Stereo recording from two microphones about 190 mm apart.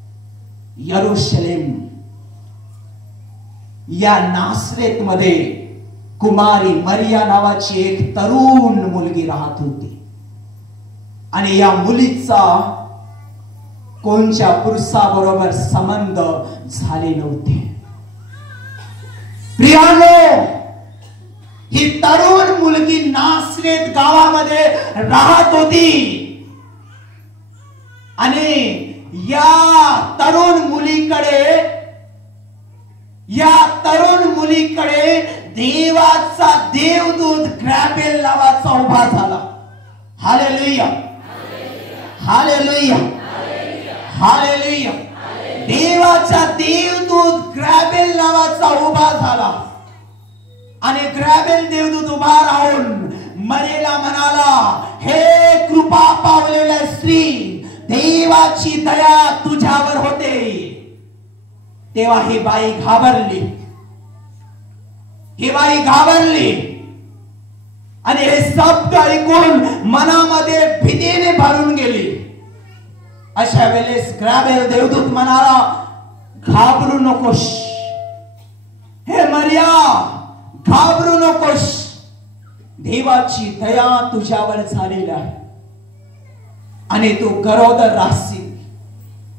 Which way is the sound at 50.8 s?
30° right (ahead or behind).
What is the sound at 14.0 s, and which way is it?
A man's voice, 20° right (ahead or behind).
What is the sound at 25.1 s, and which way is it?
A man's voice, 35° right (ahead or behind).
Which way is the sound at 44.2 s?
25° right (ahead or behind).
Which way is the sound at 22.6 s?
25° right (ahead or behind).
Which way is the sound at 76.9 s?
40° right (ahead or behind).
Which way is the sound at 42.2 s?
20° right (ahead or behind).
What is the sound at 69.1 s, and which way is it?
A man's voice, 35° right (ahead or behind).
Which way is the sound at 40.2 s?
25° right (ahead or behind).